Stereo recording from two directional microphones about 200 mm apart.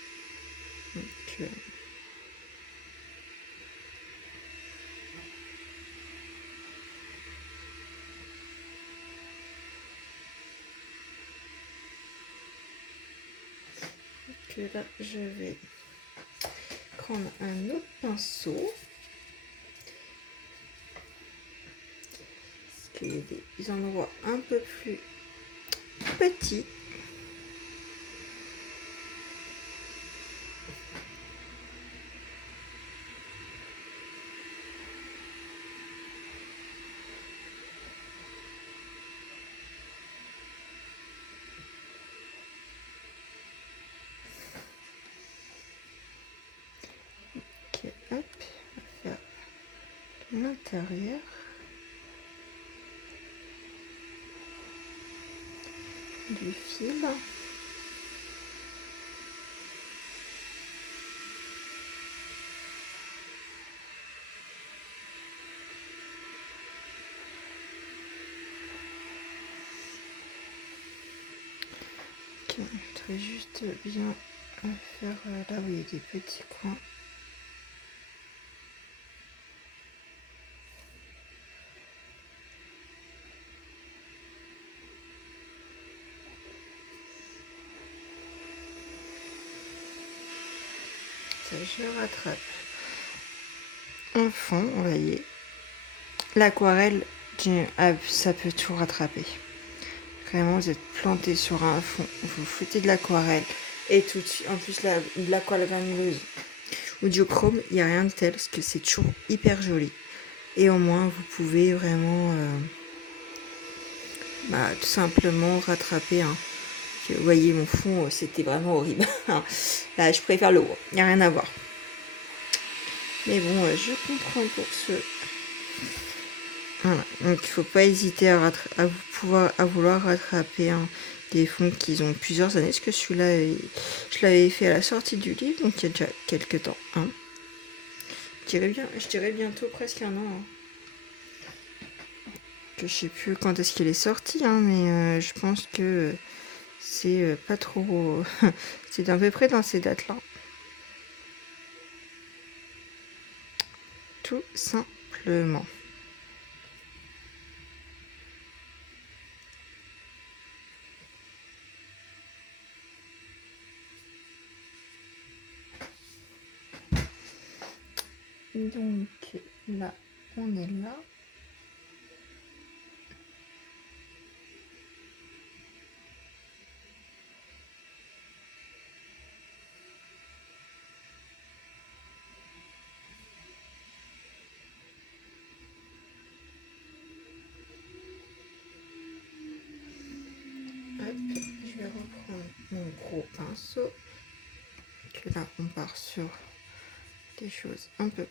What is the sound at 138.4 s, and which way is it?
Speech, 65° left (ahead or behind).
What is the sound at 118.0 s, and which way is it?
Speech, 35° left (ahead or behind).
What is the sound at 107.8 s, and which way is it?
Speech, 60° left (ahead or behind).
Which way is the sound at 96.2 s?
45° left (ahead or behind).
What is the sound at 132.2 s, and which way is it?
Speech, 65° left (ahead or behind).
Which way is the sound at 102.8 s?
50° left (ahead or behind).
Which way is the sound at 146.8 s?
60° left (ahead or behind).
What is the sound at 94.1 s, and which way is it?
Speech, 45° left (ahead or behind).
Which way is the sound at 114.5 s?
60° left (ahead or behind).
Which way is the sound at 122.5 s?
40° left (ahead or behind).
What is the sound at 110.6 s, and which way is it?
Speech, 60° left (ahead or behind).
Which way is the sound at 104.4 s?
35° left (ahead or behind).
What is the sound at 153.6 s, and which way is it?
Tick, 60° left (ahead or behind).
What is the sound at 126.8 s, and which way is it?
Speech, 65° left (ahead or behind).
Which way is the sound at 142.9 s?
55° left (ahead or behind).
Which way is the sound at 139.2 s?
40° left (ahead or behind).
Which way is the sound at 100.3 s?
45° left (ahead or behind).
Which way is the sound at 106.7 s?
45° left (ahead or behind).